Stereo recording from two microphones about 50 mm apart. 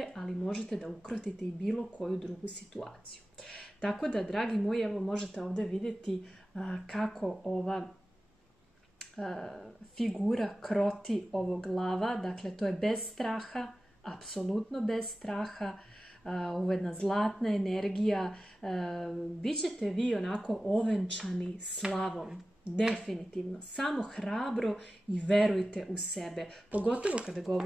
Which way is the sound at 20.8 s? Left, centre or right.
Centre.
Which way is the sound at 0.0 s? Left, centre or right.
Centre.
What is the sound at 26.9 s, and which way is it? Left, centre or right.
Speech, right.